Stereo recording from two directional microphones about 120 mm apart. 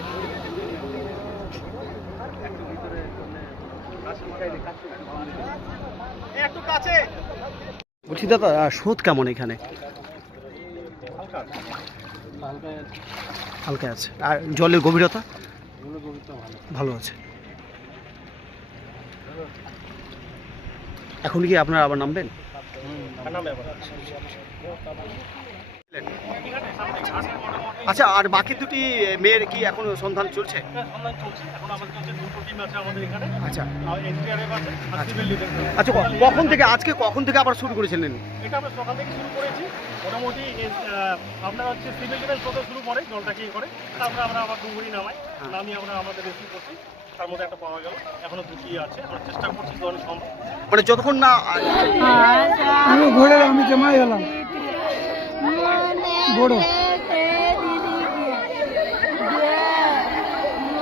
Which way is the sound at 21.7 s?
10° right (ahead or behind).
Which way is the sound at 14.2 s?
20° right (ahead or behind).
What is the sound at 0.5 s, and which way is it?
Vehicle, 5° left (ahead or behind).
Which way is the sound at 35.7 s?
15° right (ahead or behind).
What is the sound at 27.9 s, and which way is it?
A man's voice, 30° right (ahead or behind).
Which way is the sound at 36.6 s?
30° right (ahead or behind).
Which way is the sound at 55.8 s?
30° right (ahead or behind).